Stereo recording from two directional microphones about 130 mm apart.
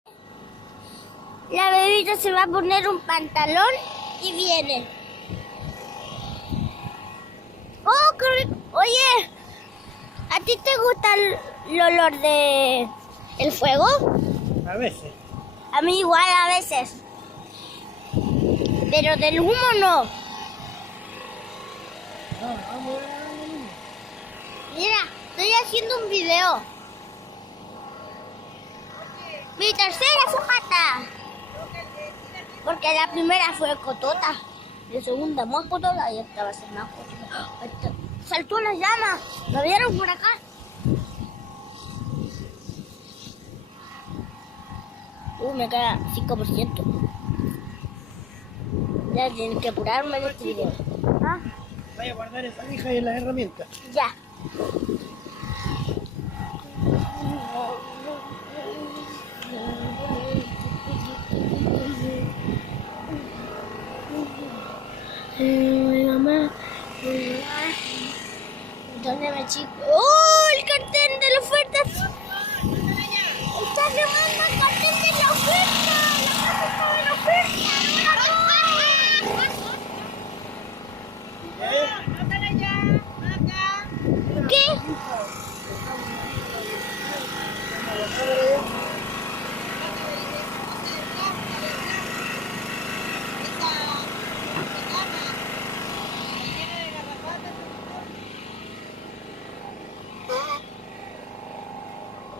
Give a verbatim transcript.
La bebita se va a poner un pantalón y viene. Oh, qué... Oye, ¿a ti te gusta el, el olor de el fuego? A veces. A mí igual a veces. Pero del humo no. Mira, estoy haciendo un video. Mi tercera sujata. Porque la primera fue cotota. La segunda más cotota y esta va a ser más cotota. Saltó la llama. ¿Lo vieron por acá? Uh, me queda cinco por ciento. Ya tienen que apurarme en este video. ¿Ah? Vaya a guardar esa lija y las herramientas. Ya. Mi mamá, mi mamá. ¿Dónde me chico? ¡Oh! El cartel de la oferta. Está llevando el cartel de la oferta. La casa estaba en oferta. ¿Qué?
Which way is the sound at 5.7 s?
30° left (ahead or behind).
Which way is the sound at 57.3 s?
10° left (ahead or behind).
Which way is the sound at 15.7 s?
Centre (ahead or behind).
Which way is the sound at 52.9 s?
25° right (ahead or behind).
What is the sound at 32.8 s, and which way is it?
A child's voice, centre (ahead or behind).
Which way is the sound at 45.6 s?
10° left (ahead or behind).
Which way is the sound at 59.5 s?
25° left (ahead or behind).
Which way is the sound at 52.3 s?
10° right (ahead or behind).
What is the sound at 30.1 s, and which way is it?
A child's voice, 15° right (ahead or behind).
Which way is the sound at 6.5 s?
50° left (ahead or behind).